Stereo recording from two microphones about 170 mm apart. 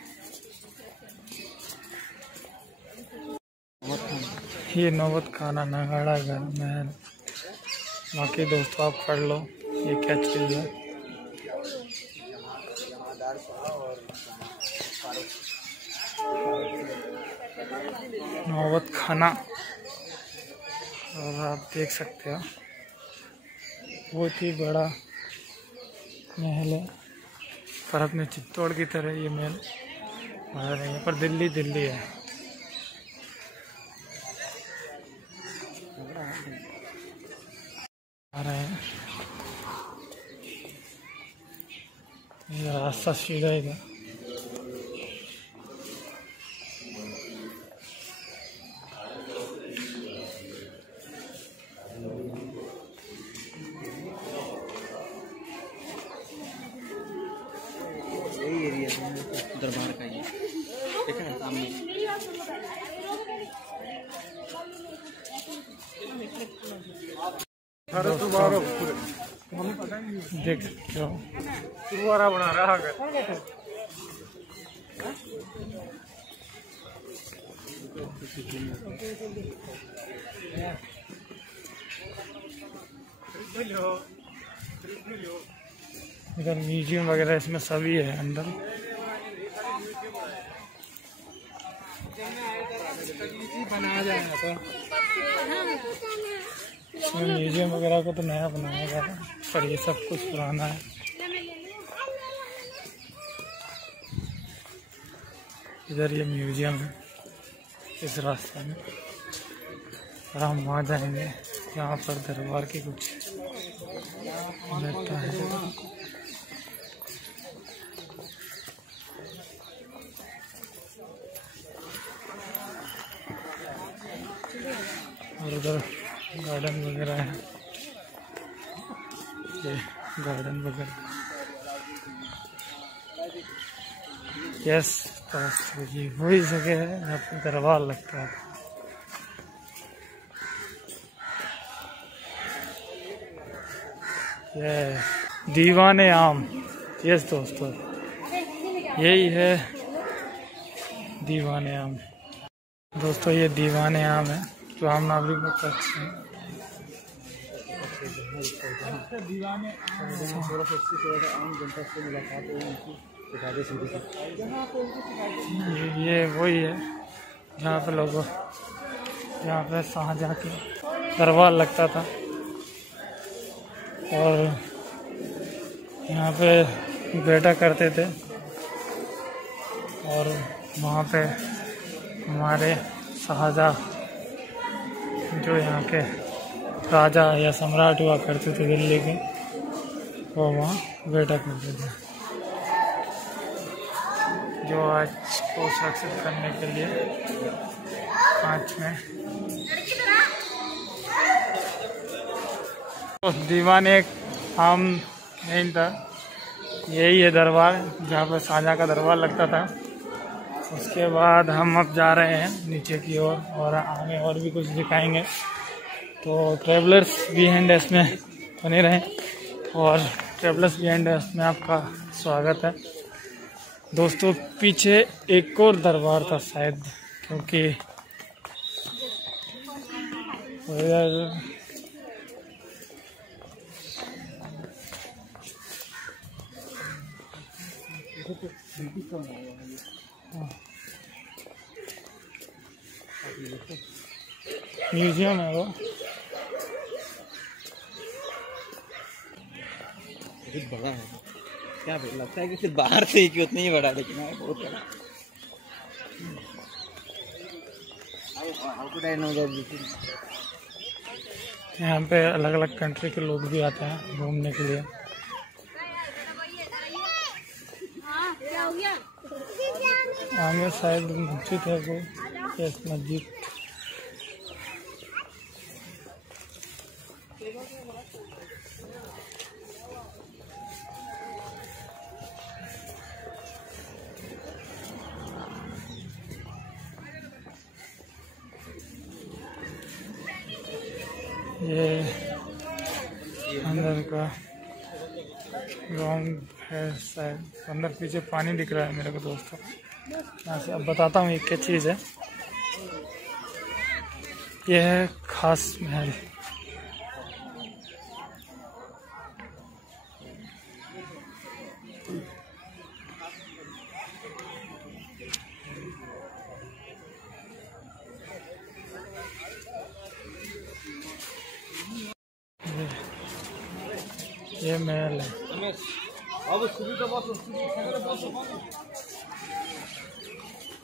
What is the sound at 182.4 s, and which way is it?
A man's voice, 15° left (ahead or behind).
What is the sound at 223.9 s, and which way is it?
Speech, 25° left (ahead or behind).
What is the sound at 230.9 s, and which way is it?
Speech, 30° left (ahead or behind).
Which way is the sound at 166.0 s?
10° left (ahead or behind).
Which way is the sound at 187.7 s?
35° left (ahead or behind).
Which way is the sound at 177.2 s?
10° left (ahead or behind).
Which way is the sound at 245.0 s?
35° left (ahead or behind).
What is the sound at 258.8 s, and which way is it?
Speech, centre (ahead or behind).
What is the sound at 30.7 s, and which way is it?
Speech, 5° right (ahead or behind).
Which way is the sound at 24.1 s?
10° left (ahead or behind).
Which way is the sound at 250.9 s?
75° left (ahead or behind).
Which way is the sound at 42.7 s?
35° left (ahead or behind).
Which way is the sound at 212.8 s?
15° left (ahead or behind).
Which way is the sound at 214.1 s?
30° left (ahead or behind).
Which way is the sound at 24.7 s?
20° left (ahead or behind).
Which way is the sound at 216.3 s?
30° left (ahead or behind).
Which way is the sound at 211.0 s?
20° left (ahead or behind).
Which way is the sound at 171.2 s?
30° left (ahead or behind).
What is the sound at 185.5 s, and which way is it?
A man's voice, 10° left (ahead or behind).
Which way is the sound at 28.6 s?
5° right (ahead or behind).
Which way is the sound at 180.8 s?
10° left (ahead or behind).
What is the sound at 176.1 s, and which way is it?
Speech, 30° left (ahead or behind).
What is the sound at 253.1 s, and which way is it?
Speech, 50° left (ahead or behind).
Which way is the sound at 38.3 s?
25° left (ahead or behind).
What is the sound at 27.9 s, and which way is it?
Speech, 5° left (ahead or behind).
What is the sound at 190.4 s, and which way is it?
Speech, 30° left (ahead or behind).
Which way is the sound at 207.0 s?
10° left (ahead or behind).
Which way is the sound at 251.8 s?
65° left (ahead or behind).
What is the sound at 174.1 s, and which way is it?
Speech, 35° left (ahead or behind).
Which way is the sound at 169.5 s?
15° left (ahead or behind).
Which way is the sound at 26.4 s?
45° left (ahead or behind).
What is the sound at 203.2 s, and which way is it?
A man's voice, 5° left (ahead or behind).